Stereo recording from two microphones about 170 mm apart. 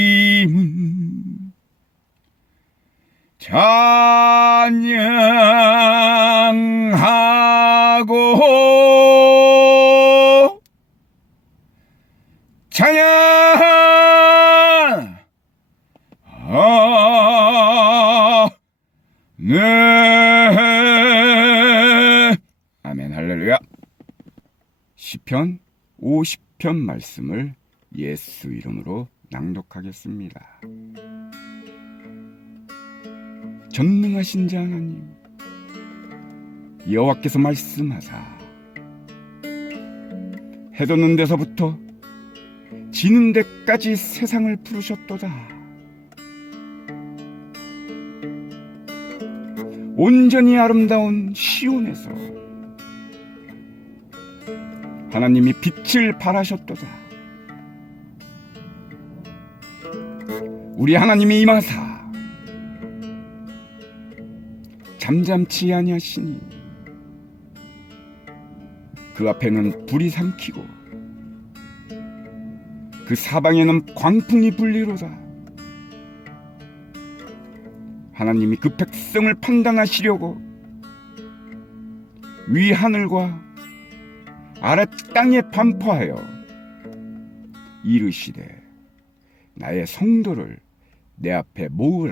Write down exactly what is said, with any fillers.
찬양하고 찬양하네. 아멘. 할렐루야. 시편 오십 편 말씀을 예수 이름으로 낭독하겠습니다. 전능하신 자 하나님, 여호와께서 말씀하사 해 돋는 데서부터 지는 데까지 세상을 부르셨도다. 온전히 아름다운 시온에서 하나님이 빛을 발하셨도다. 우리 하나님이 임하사 잠잠치 아니하시니 그 앞에는 불이 삼키고 그 사방에는 광풍이 불리로다. 하나님이 그 백성을 판단하시려고 위 하늘과 아래 땅에 반포하여 이르시되 나의 성도를 내 앞에 모으라.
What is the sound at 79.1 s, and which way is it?
Speech, 50° left (ahead or behind).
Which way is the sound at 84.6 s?
55° left (ahead or behind).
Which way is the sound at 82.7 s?
55° left (ahead or behind).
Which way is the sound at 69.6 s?
10° right (ahead or behind).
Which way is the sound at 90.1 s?
50° left (ahead or behind).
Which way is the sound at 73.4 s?
55° left (ahead or behind).